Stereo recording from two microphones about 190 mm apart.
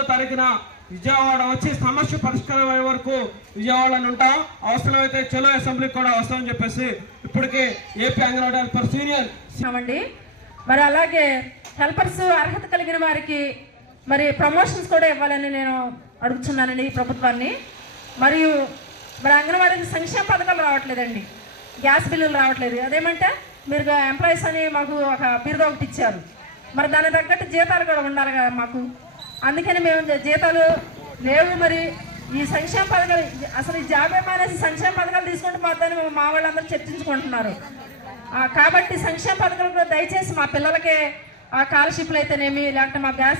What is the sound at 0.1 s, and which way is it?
A man's voice, 35° right (ahead or behind).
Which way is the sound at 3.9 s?
60° left (ahead or behind).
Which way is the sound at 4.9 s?
45° right (ahead or behind).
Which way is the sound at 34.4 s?
40° right (ahead or behind).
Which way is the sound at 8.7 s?
45° right (ahead or behind).